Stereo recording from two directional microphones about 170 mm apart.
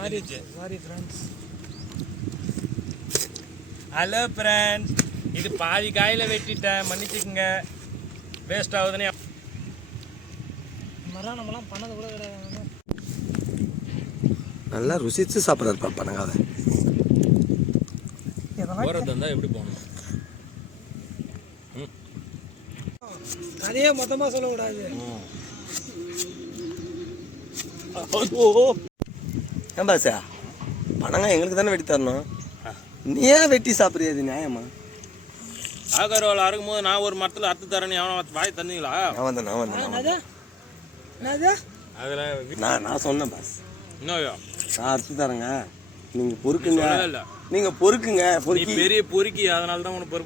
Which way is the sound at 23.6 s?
85° right.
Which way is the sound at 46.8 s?
10° right (ahead or behind).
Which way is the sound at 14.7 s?
Centre (ahead or behind).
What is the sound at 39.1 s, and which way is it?
A man's voice, 5° left (ahead or behind).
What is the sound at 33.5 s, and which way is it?
A man's voice, 5° left (ahead or behind).